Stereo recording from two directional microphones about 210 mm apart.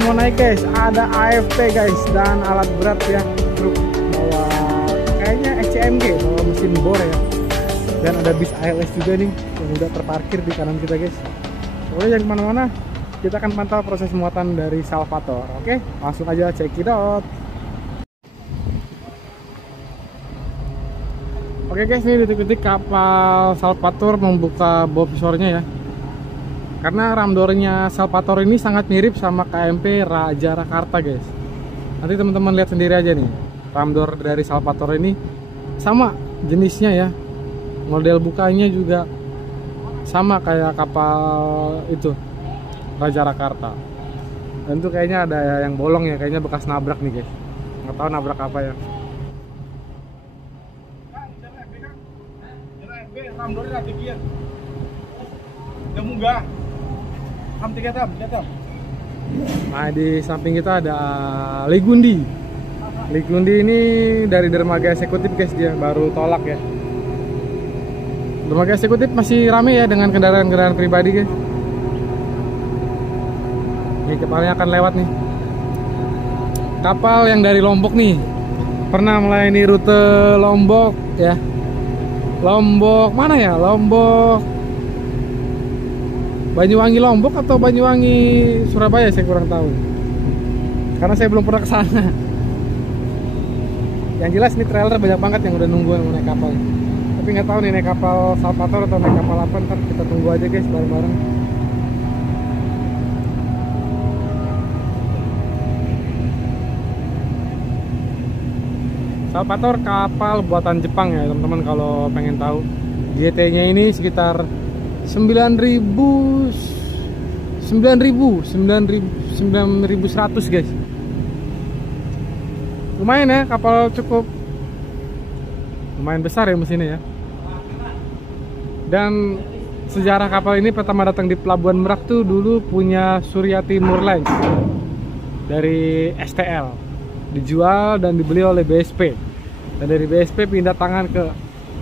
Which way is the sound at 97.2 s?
15° right (ahead or behind).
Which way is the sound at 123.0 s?
10° left (ahead or behind).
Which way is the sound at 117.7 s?
20° left (ahead or behind).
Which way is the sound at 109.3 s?
Centre (ahead or behind).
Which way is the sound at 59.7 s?
15° right (ahead or behind).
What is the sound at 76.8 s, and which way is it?
Speech, 20° right (ahead or behind).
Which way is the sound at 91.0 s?
15° right (ahead or behind).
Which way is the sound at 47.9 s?
10° right (ahead or behind).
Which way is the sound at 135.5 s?
Centre (ahead or behind).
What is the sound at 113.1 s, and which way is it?
Speech, 15° left (ahead or behind).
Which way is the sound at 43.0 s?
20° right (ahead or behind).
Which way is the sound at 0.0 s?
Centre (ahead or behind).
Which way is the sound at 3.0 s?
Centre (ahead or behind).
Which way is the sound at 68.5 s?
20° right (ahead or behind).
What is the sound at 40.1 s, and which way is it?
Speech, 25° right (ahead or behind).